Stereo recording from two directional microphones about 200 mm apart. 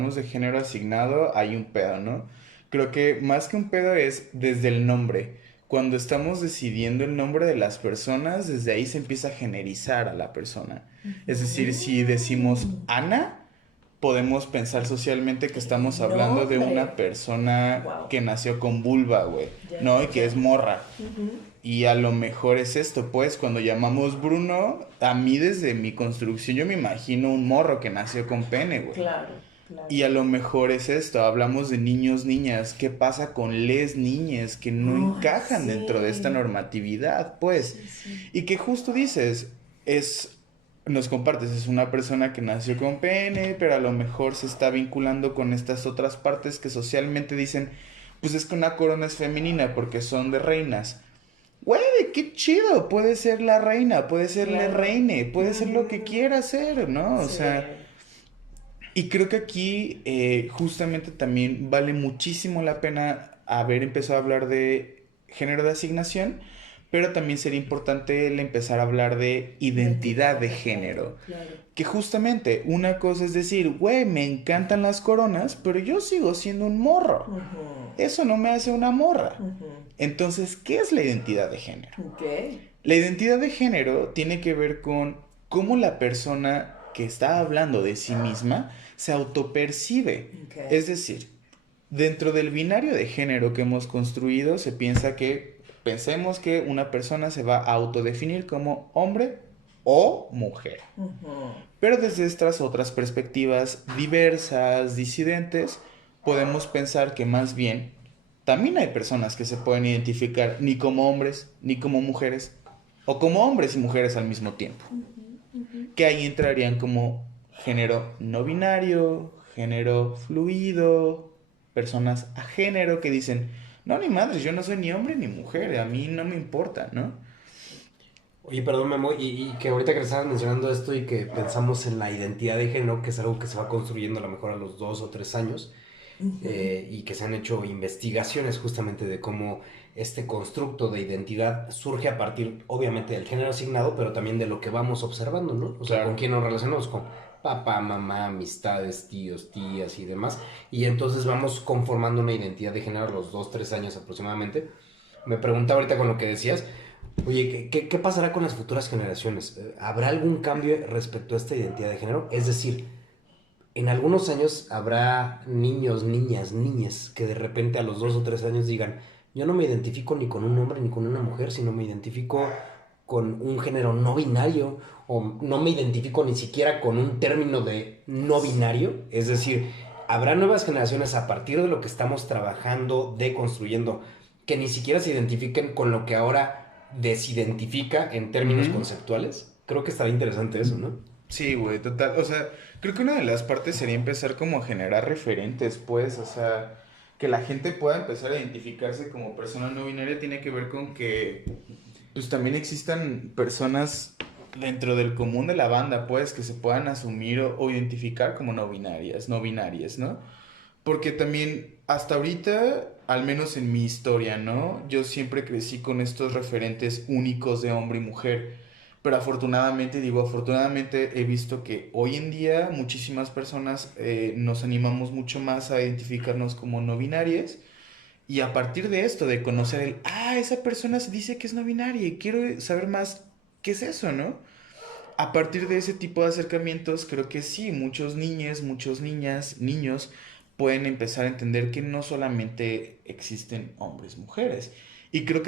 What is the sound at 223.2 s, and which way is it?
Speech, 45° right (ahead or behind).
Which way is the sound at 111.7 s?
40° right (ahead or behind).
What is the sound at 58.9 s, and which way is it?
Speech, 35° right (ahead or behind).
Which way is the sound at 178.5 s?
25° right (ahead or behind).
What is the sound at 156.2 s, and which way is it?
Speech, 30° right (ahead or behind).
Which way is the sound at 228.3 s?
45° right (ahead or behind).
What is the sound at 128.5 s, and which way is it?
Speech, 25° right (ahead or behind).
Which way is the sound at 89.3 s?
35° right (ahead or behind).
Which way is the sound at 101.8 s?
40° right (ahead or behind).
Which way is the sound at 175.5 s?
25° right (ahead or behind).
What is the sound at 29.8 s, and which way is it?
Speech, 40° right (ahead or behind).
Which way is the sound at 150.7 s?
30° right (ahead or behind).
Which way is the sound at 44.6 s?
40° right (ahead or behind).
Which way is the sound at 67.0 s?
35° right (ahead or behind).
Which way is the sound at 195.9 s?
15° right (ahead or behind).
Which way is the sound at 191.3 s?
45° right (ahead or behind).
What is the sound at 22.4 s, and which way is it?
Speech, 40° right (ahead or behind).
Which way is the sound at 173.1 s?
25° right (ahead or behind).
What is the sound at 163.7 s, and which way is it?
Speech, 25° right (ahead or behind).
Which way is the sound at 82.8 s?
40° right (ahead or behind).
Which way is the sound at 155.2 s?
30° right (ahead or behind).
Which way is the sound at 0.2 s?
35° right (ahead or behind).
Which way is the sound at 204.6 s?
40° right (ahead or behind).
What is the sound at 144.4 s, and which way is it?
Speech, 30° right (ahead or behind).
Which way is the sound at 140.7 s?
30° right (ahead or behind).